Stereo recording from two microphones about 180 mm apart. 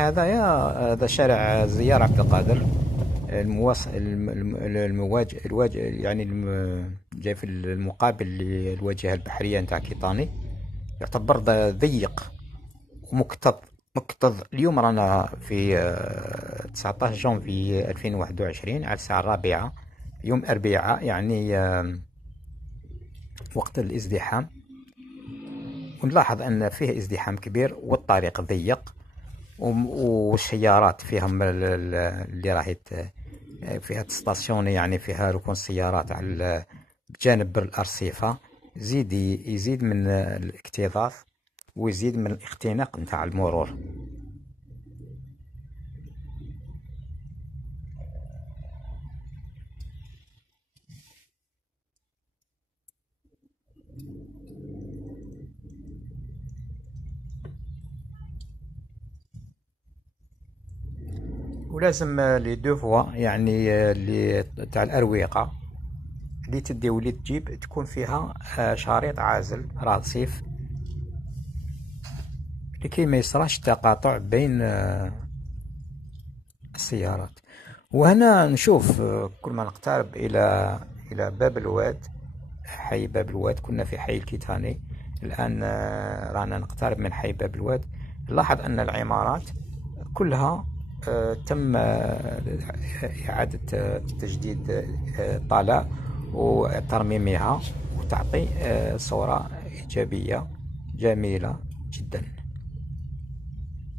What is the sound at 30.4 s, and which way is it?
Speech, 55° left (ahead or behind).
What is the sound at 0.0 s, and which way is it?
Speech, 50° left (ahead or behind).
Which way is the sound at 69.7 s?
50° left (ahead or behind).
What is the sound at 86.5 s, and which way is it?
Speech, 40° left (ahead or behind).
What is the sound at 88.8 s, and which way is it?
Speech, 25° left (ahead or behind).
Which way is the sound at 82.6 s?
50° left (ahead or behind).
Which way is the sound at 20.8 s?
50° left (ahead or behind).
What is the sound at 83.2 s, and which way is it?
Speech, 50° left (ahead or behind).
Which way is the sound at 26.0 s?
55° left (ahead or behind).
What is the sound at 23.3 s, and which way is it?
Speech, 55° left (ahead or behind).